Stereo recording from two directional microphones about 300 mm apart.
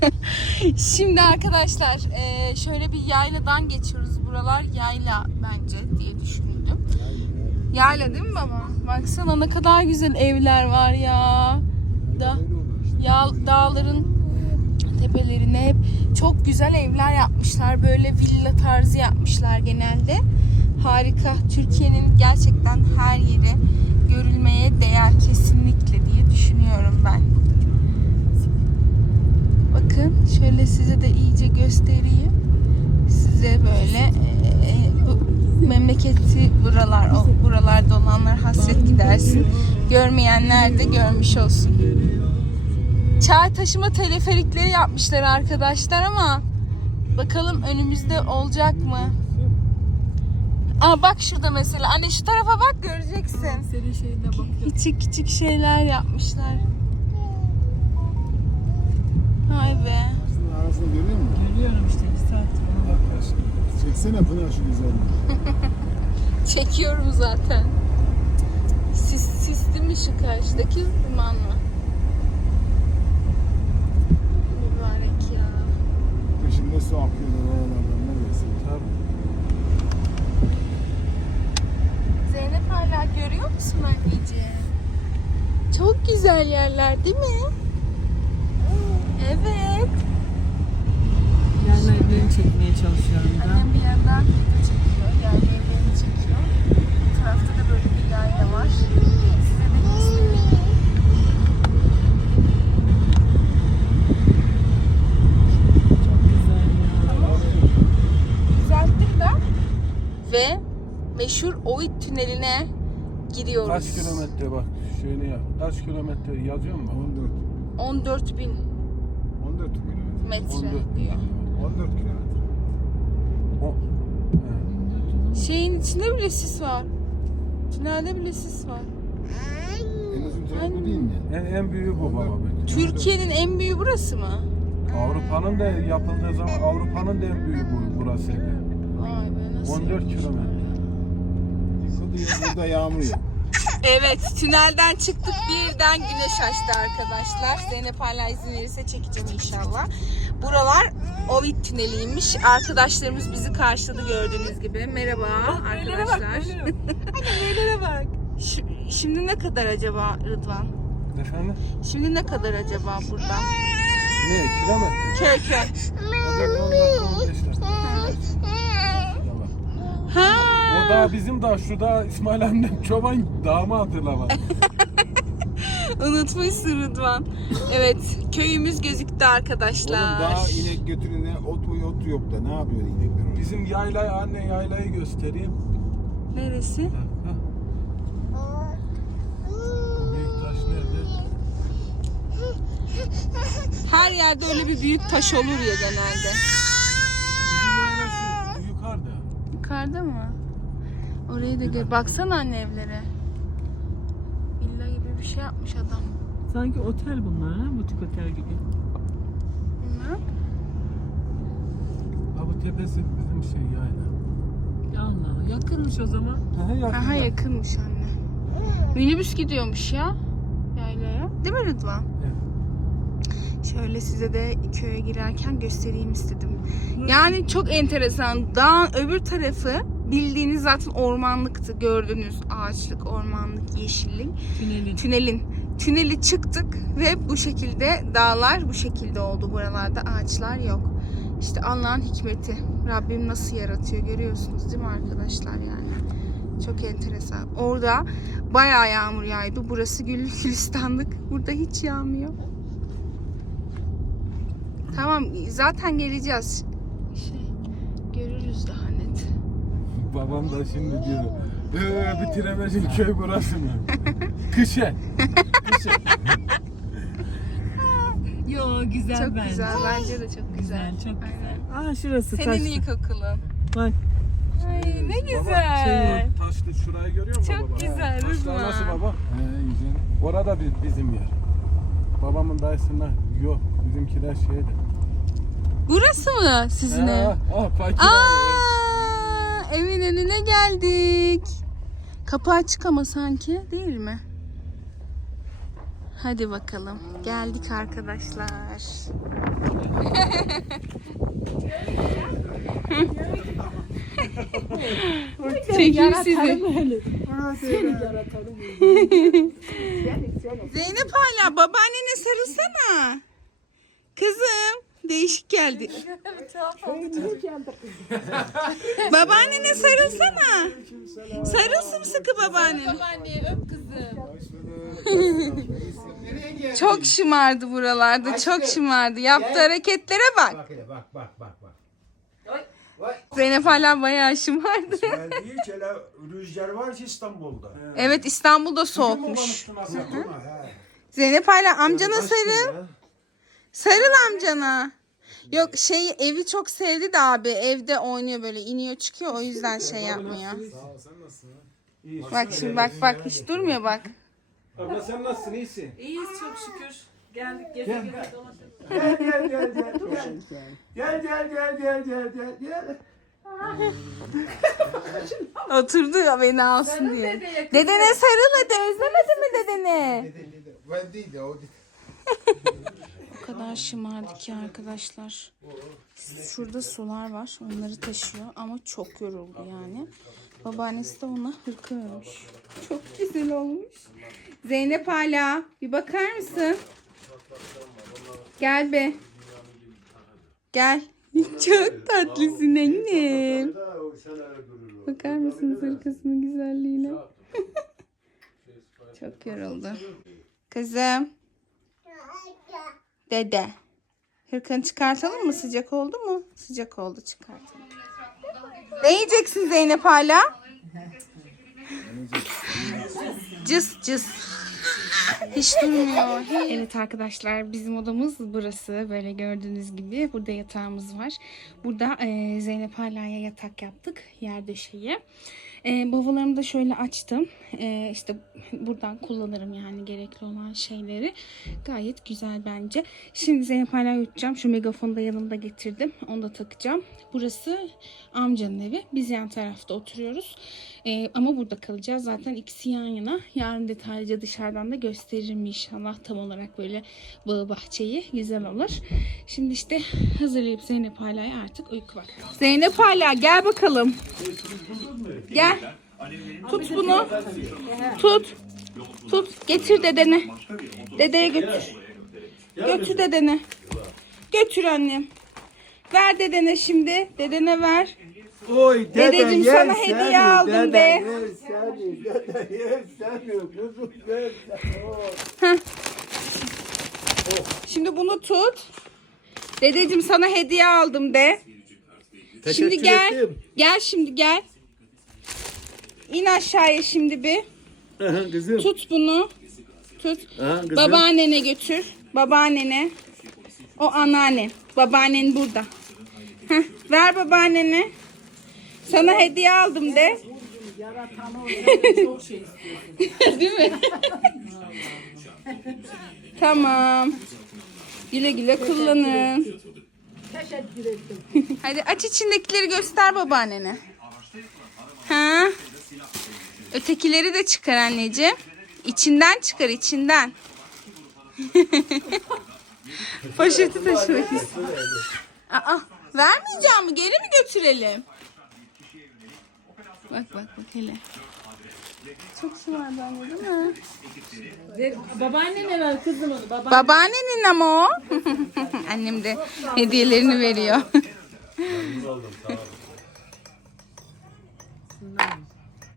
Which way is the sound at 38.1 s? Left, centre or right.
Centre.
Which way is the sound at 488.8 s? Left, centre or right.
Centre.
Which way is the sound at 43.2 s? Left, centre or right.
Centre.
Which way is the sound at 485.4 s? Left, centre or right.
Centre.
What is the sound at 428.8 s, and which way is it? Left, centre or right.
Speech, left.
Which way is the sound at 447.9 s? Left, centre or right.
Centre.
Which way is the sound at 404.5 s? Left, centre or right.
Centre.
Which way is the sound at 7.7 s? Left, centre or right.
Centre.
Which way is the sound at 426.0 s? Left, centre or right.
Left.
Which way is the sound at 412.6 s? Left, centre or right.
Centre.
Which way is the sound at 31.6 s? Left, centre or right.
Centre.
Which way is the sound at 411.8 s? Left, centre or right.
Centre.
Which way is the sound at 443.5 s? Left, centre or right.
Centre.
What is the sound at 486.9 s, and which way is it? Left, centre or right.
Speech, centre.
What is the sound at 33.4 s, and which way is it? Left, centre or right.
Speech, centre.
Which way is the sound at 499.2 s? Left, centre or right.
Centre.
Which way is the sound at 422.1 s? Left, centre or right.
Centre.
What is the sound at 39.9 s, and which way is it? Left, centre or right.
Speech, centre.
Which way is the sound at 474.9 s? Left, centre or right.
Centre.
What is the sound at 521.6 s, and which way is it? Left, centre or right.
Speech, centre.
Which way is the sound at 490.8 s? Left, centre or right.
Centre.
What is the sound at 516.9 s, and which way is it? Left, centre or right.
Speech, centre.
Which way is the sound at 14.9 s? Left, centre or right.
Centre.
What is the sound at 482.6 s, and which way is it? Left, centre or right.
Speech, centre.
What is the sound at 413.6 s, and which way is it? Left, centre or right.
A woman's voice, centre.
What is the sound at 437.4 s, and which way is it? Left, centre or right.
A woman's voice, centre.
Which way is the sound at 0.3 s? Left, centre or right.
Right.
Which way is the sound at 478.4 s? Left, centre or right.
Centre.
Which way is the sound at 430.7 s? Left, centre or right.
Centre.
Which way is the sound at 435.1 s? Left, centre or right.
Centre.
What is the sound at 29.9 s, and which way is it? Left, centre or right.
Vehicle, centre.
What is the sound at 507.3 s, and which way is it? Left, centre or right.
Speech, centre.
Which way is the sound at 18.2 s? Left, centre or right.
Right.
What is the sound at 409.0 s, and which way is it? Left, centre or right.
A woman's voice, centre.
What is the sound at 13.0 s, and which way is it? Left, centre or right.
Speech, centre.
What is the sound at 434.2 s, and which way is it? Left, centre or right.
Speech, left.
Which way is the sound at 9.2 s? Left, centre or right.
Centre.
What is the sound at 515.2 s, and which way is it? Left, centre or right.
Dog, centre.